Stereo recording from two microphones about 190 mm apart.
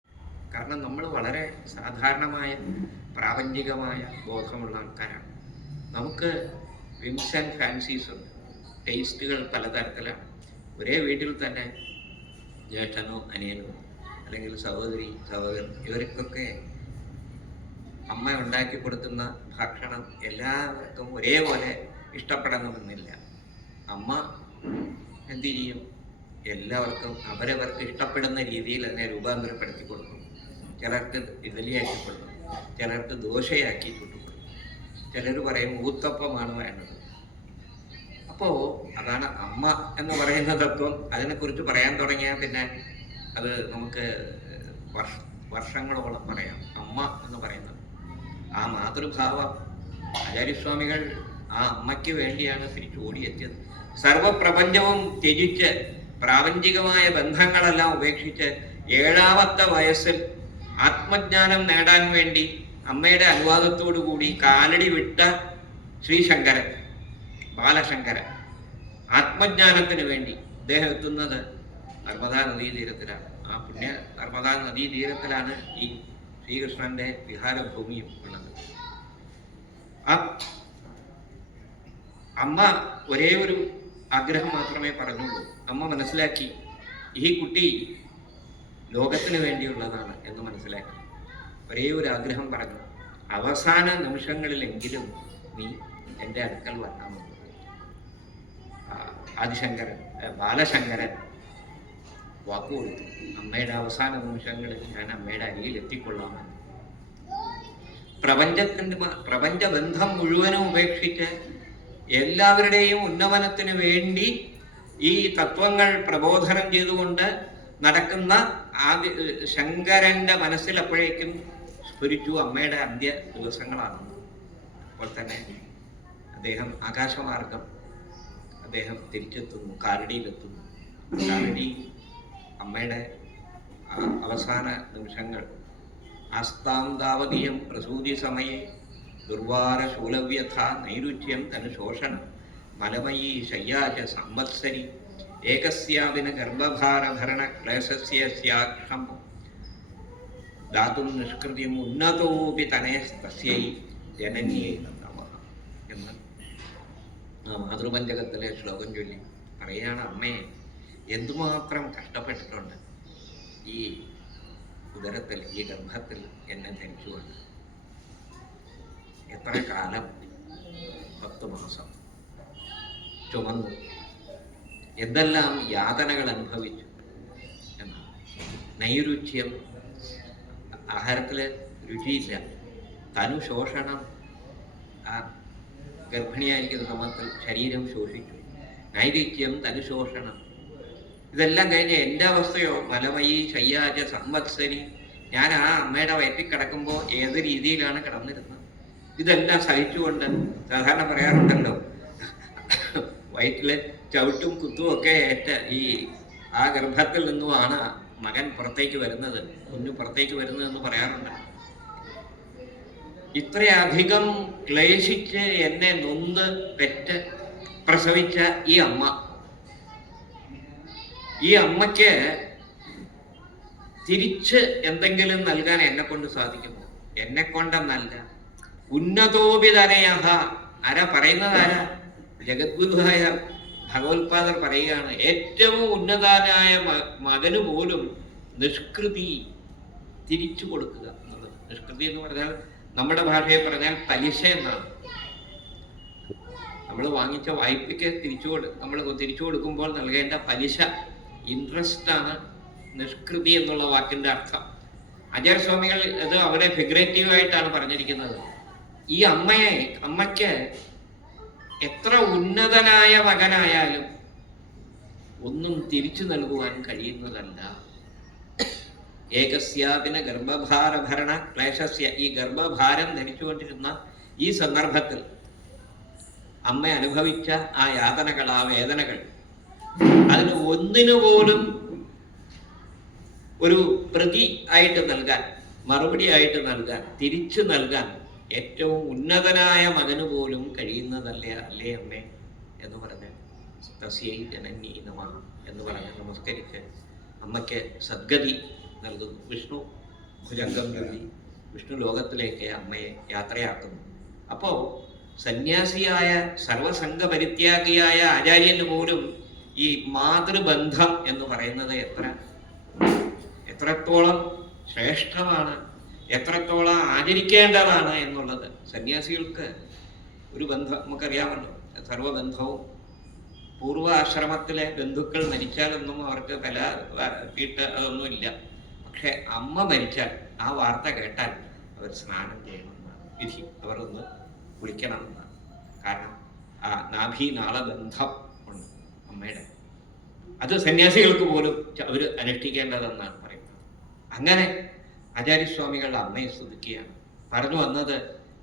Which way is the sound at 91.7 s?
45° right (ahead or behind).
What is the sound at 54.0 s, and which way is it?
A man's voice, 45° right (ahead or behind).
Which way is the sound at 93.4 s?
45° right (ahead or behind).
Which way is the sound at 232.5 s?
45° right (ahead or behind).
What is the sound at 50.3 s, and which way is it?
A man's voice, 45° right (ahead or behind).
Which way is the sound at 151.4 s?
45° right (ahead or behind).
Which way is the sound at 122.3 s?
45° right (ahead or behind).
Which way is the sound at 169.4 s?
45° right (ahead or behind).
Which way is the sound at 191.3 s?
40° right (ahead or behind).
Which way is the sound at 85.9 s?
45° right (ahead or behind).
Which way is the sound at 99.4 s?
45° right (ahead or behind).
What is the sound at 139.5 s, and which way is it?
A man's voice, 45° right (ahead or behind).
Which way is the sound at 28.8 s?
45° right (ahead or behind).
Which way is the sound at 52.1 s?
45° right (ahead or behind).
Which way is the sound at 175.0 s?
40° right (ahead or behind).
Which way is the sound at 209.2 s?
45° right (ahead or behind).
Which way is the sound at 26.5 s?
45° right (ahead or behind).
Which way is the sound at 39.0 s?
45° right (ahead or behind).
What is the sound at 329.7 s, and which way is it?
A man's voice, 40° right (ahead or behind).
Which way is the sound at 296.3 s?
45° right (ahead or behind).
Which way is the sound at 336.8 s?
40° right (ahead or behind).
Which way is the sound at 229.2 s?
40° right (ahead or behind).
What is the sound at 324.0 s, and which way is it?
A man's voice, 40° right (ahead or behind).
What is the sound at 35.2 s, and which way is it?
A man's voice, 45° right (ahead or behind).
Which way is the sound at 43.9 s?
45° right (ahead or behind).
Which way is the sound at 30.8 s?
45° right (ahead or behind).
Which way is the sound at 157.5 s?
45° right (ahead or behind).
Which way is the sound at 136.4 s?
45° right (ahead or behind).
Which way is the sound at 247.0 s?
45° right (ahead or behind).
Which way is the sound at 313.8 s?
40° right (ahead or behind).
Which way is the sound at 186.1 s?
45° right (ahead or behind).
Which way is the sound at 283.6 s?
40° right (ahead or behind).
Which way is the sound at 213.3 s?
45° right (ahead or behind).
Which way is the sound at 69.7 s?
45° right (ahead or behind).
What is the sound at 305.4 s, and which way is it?
A man's voice, 40° right (ahead or behind).